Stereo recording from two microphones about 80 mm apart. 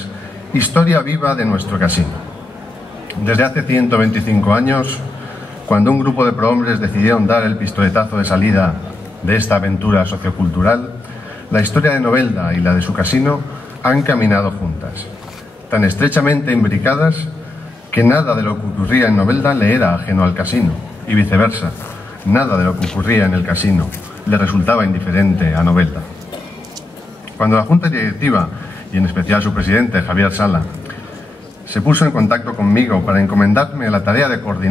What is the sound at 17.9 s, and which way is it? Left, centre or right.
A man's voice, left.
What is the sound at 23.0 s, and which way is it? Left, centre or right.
Speech, left.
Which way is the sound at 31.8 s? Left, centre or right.
Left.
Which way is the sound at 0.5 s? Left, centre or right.
Left.